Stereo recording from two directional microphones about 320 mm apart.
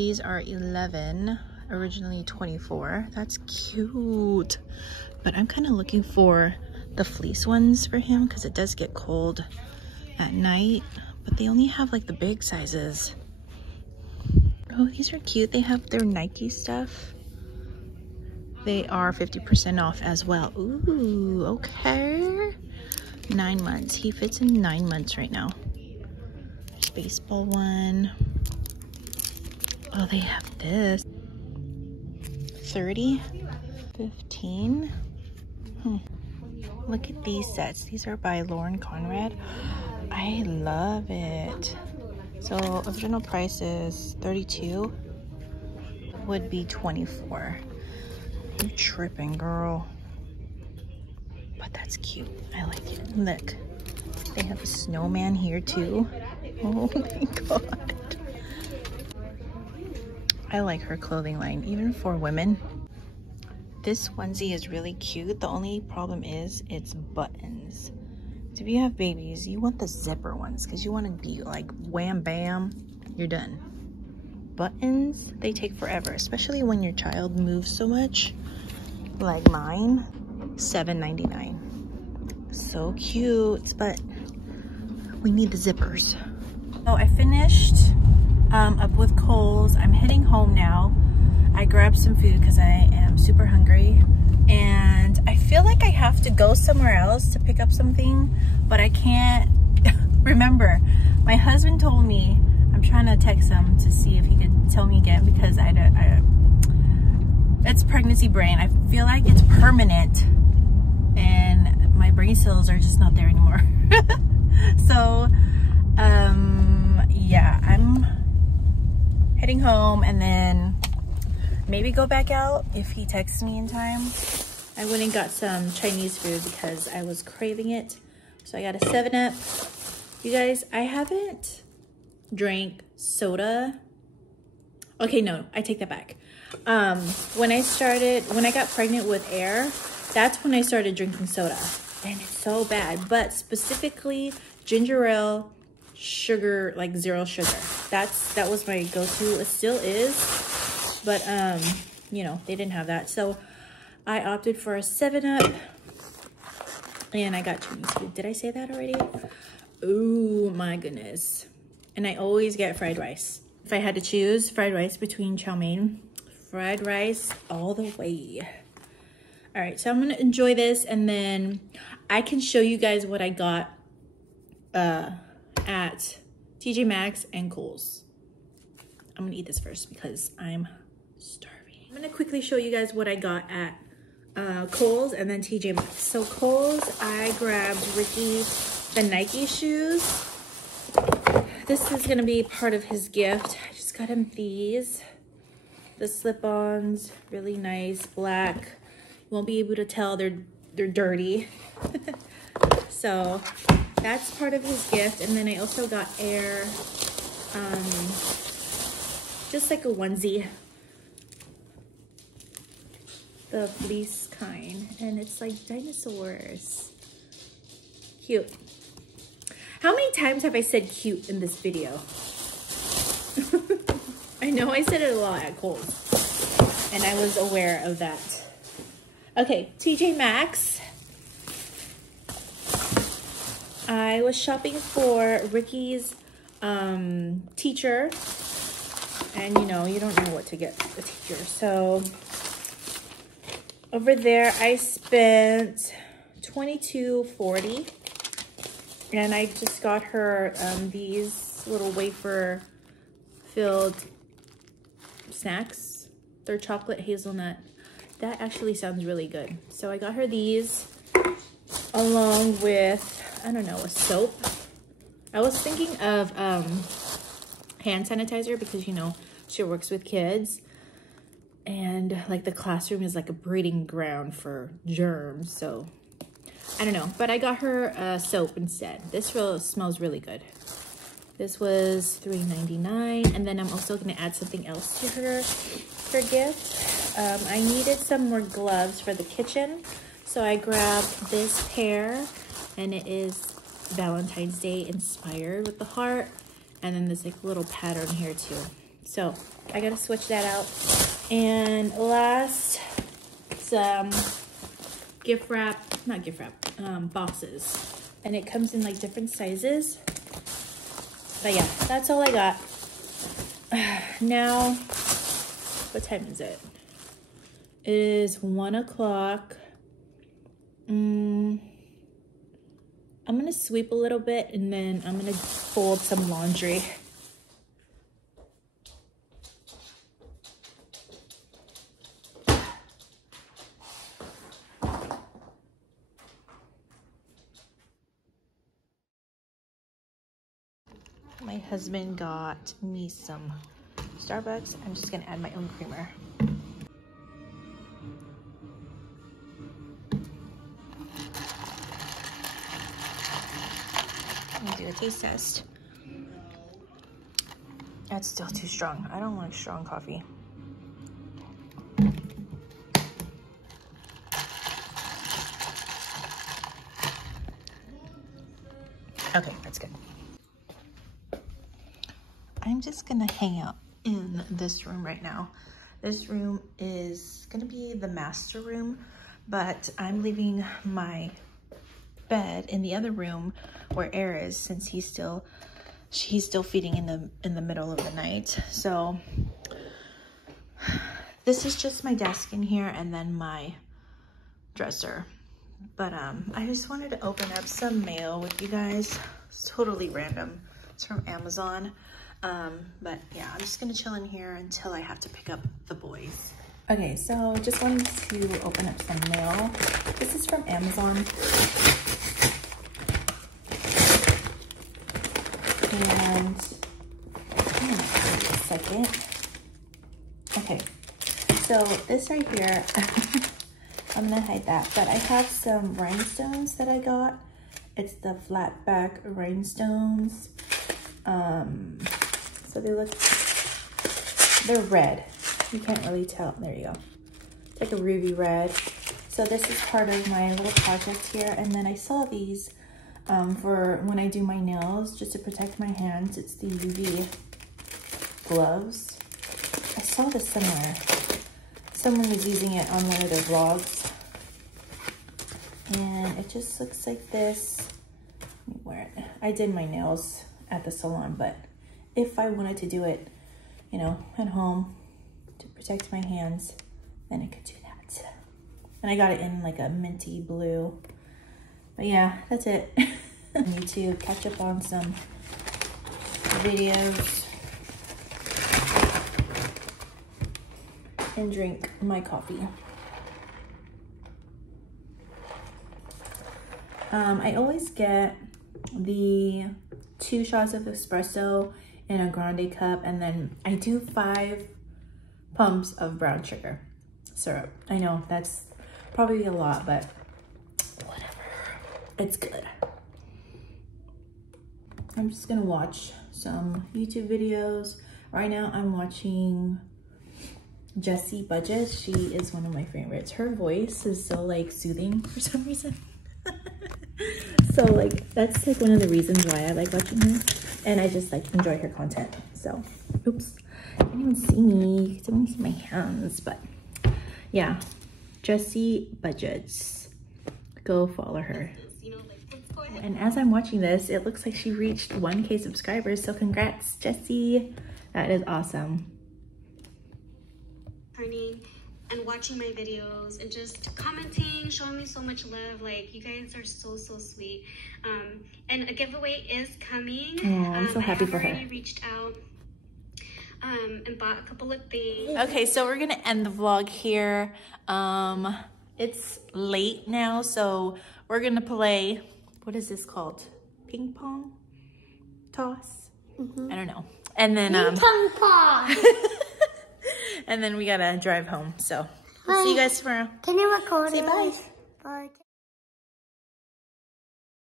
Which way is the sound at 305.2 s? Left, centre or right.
Centre.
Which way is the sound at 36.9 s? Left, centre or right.
Centre.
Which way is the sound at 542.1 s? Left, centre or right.
Left.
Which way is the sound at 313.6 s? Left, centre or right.
Centre.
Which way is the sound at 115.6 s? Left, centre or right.
Centre.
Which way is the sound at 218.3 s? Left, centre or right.
Centre.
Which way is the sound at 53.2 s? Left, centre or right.
Centre.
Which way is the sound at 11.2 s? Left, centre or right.
Centre.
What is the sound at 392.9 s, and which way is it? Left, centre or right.
A woman's voice, centre.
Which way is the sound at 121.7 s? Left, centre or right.
Centre.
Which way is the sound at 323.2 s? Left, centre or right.
Centre.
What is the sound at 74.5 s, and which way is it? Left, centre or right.
A woman's voice, centre.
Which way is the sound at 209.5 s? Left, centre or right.
Centre.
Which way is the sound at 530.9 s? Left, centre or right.
Centre.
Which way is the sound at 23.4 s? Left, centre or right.
Centre.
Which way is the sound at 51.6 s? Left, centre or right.
Centre.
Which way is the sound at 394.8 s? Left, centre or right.
Centre.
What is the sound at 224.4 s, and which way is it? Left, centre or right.
A woman's voice, centre.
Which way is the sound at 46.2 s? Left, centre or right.
Centre.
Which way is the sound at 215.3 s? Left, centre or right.
Centre.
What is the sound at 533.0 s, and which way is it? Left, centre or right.
A woman's voice, centre.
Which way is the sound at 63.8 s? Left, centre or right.
Centre.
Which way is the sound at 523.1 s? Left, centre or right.
Left.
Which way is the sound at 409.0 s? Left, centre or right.
Right.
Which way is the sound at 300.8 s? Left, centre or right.
Centre.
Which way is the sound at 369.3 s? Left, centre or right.
Centre.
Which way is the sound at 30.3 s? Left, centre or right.
Centre.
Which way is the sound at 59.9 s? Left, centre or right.
Centre.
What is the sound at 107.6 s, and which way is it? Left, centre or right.
Speech, centre.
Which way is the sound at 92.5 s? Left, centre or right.
Centre.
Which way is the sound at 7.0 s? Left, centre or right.
Centre.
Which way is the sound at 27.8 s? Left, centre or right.
Centre.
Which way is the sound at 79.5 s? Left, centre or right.
Centre.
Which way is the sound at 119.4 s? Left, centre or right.
Centre.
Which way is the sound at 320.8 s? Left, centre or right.
Centre.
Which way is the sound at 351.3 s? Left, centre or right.
Centre.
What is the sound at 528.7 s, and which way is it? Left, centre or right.
Speech, centre.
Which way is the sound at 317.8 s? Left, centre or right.
Centre.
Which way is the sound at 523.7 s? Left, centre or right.
Centre.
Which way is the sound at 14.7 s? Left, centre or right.
Centre.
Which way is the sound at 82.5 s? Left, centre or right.
Centre.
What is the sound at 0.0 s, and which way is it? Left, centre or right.
Speech, centre.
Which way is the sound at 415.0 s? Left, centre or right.
Right.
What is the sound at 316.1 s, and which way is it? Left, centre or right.
Speech, centre.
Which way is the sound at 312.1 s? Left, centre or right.
Centre.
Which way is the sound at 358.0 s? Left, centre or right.
Centre.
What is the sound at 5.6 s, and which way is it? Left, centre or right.
Speech, right.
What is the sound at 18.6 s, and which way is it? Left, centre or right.
Speech, centre.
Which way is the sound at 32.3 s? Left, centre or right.
Centre.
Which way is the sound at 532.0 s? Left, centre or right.
Centre.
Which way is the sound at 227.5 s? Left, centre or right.
Centre.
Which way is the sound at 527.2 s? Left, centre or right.
Centre.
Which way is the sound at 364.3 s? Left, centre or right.
Centre.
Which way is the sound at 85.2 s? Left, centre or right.
Centre.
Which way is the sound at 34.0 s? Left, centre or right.
Centre.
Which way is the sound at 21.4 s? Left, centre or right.
Centre.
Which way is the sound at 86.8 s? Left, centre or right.
Centre.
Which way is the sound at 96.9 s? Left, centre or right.
Centre.